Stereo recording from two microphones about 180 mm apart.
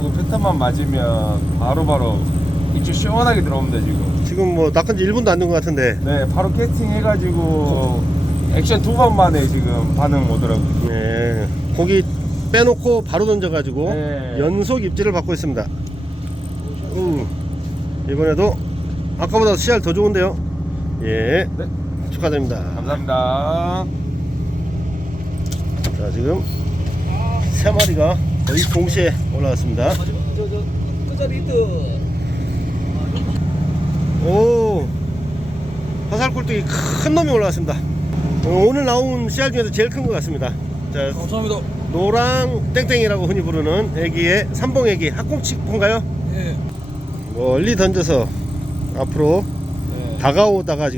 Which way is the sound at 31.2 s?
40° left (ahead or behind).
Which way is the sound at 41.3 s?
30° right (ahead or behind).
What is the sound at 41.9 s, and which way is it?
Speech, 10° right (ahead or behind).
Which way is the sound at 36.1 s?
Centre (ahead or behind).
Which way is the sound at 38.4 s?
15° right (ahead or behind).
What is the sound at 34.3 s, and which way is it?
Vehicle, centre (ahead or behind).